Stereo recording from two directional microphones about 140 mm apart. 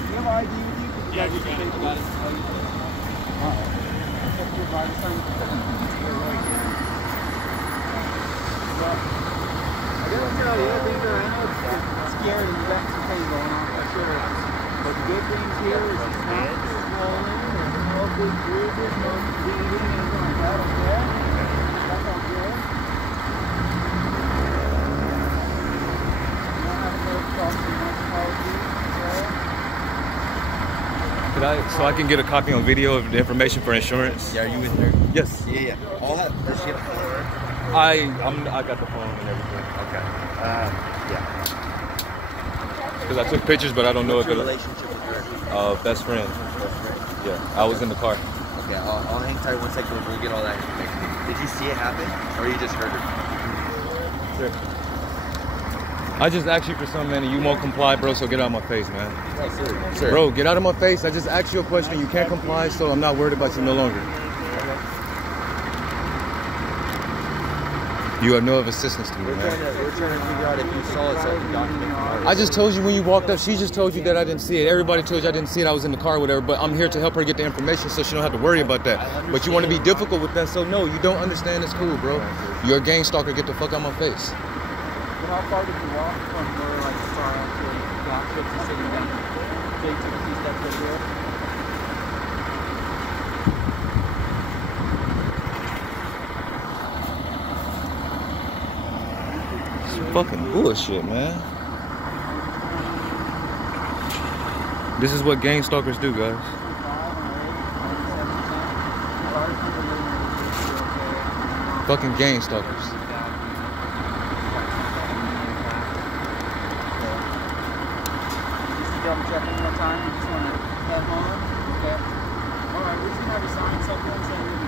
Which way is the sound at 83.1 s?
30° left (ahead or behind).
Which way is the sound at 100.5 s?
40° left (ahead or behind).